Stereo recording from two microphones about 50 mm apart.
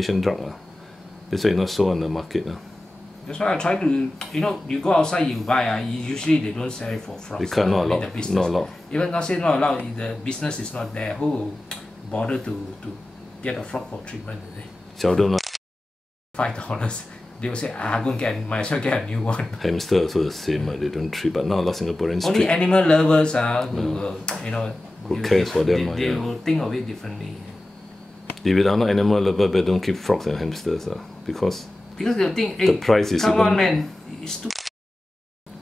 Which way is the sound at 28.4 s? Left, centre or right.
Centre.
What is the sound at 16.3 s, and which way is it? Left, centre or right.
Speech, left.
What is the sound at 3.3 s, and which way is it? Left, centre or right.
Speech, centre.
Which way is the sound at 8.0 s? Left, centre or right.
Centre.